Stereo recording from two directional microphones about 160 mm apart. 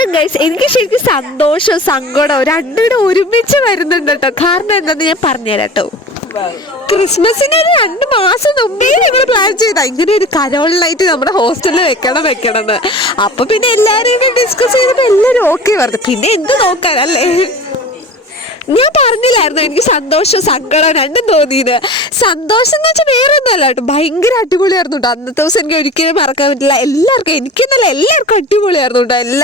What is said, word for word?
Guys എനിക്ക് ശരിക്കും സന്തോഷവും സങ്കടവും രണ്ടുകൂടെ ഒരുമിച്ച് വരുന്നുണ്ട് കേട്ടോ. കാരണം എന്താന്ന് ഞാൻ പറഞ്ഞുതരാം കേട്ടോ. ക്രിസ്മസിന് ഒരു രണ്ട് മാസം മുമ്പേ ഞങ്ങൾ പ്ലാൻ ചെയ്താ ഇങ്ങനെ ഒരു കരോൾ ലൈറ്റ് നമ്മുടെ ഹോസ്റ്റലിൽ വെക്കണം വെക്കണം എന്ന്. അപ്പൊ പിന്നെ എല്ലാവരെയും ഡിസ്കസ് ചെയ്തപ്പോ എല്ലാവരും ഓക്കെ പറഞ്ഞു. പിന്നെ എന്ത് നോക്കാനല്ലേ, ഞാൻ പറഞ്ഞില്ലായിരുന്നു എനിക്ക് സന്തോഷവും സങ്കടവും രണ്ടും തോന്നിയത്. സന്തോഷം എന്ന് വെച്ചാൽ വേറെ ഒന്നുമല്ല കേട്ടോ, ഭയങ്കര അടിപൊളിയായിരുന്നു കേട്ടോ. അന്നത്തെ ദിവസം എനിക്ക് ഒരിക്കലും മറക്കാൻ പറ്റില്ല. എല്ലാവർക്കും എനിക്കെന്നല്ല എല്ലാവർക്കും അടിപൊളിയായിരുന്നു കേട്ടോ. എല്ലാ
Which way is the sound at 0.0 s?
30° left (ahead or behind).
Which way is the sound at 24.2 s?
20° left (ahead or behind).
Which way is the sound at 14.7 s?
35° left (ahead or behind).